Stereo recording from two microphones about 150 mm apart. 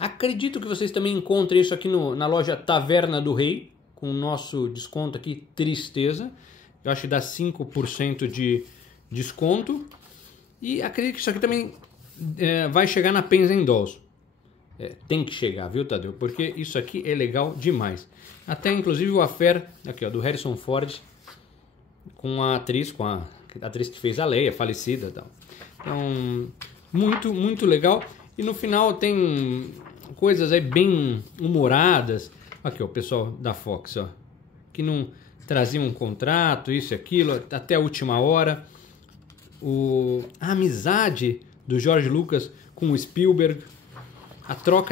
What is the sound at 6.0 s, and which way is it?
Speech, 50° left (ahead or behind).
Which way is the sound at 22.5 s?
50° left (ahead or behind).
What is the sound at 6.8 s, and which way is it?
Speech, 60° left (ahead or behind).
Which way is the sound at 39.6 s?
55° left (ahead or behind).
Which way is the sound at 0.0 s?
40° left (ahead or behind).